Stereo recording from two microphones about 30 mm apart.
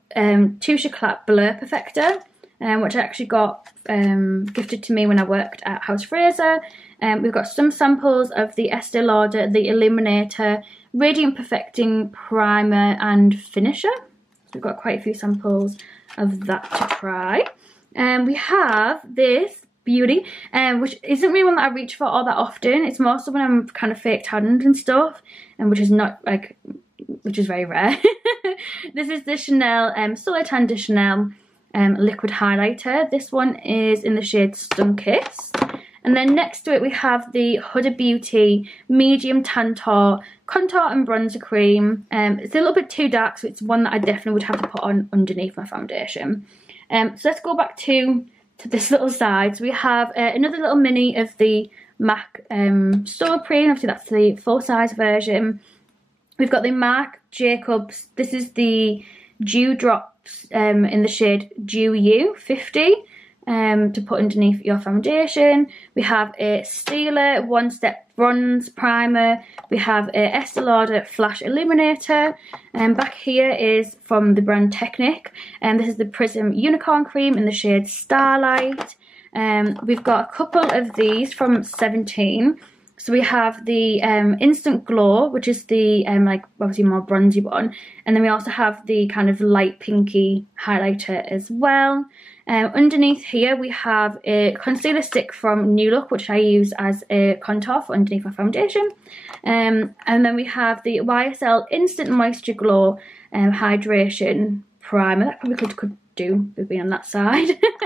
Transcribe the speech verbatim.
um, Touche Eclat Blur Perfector, um, which I actually got um, gifted to me when I worked at House Fraser. Um, we've got some samples of the Estee Lauder, the Illuminator Radiant Perfecting Primer and Finisher. So we've got quite a few samples of that to try. And um, we have this beauty, um, which isn't really one that I reach for all that often. It's more so when I'm kind of fake tanned and stuff, and um, which is not like, which is very rare. This is the Chanel um, Soleil Tan de Chanel um, liquid highlighter. This one is in the shade Stun Kiss. And then next to it we have the Huda Beauty Medium Tantor Contour and Bronzer Cream. Um, it's a little bit too dark, so it's one that I definitely would have to put on underneath my foundation. Um, so let's go back to, to this little side. So we have uh, another little mini of the MAC um, Supreme. Obviously that's the full-size version. We've got the Marc Jacobs. This is the Dew Drops um, in the shade Dew U fifty. Um, to put underneath your foundation. We have a Stila One Step Bronze Primer. We have a Estee Lauder Flash Illuminator. And um, back here is from the brand Technic. And um, this is the Prism Unicorn Cream in the shade Starlight. Um, we've got a couple of these from seventeen. So we have the um, Instant Glow, which is the um, like obviously more bronzy one. And then we also have the kind of light pinky highlighter as well. Um, underneath here we have a concealer stick from New Look, which I use as a contour for underneath my foundation. Um, and then we have the Y S L Instant Moisture Glow um, Hydration Primer. That probably could, could do with being on that side.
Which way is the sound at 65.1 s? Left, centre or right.
Right.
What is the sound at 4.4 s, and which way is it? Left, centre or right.
Speech, centre.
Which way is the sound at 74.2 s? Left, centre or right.
Right.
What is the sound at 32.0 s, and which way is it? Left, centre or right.
A woman's voice, right.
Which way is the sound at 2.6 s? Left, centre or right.
Right.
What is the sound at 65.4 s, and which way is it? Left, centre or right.
Speech, right.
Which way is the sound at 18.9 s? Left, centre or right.
Right.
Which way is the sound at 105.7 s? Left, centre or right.
Right.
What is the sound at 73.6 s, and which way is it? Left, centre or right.
Speech, right.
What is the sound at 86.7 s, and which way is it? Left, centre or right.
Speech, right.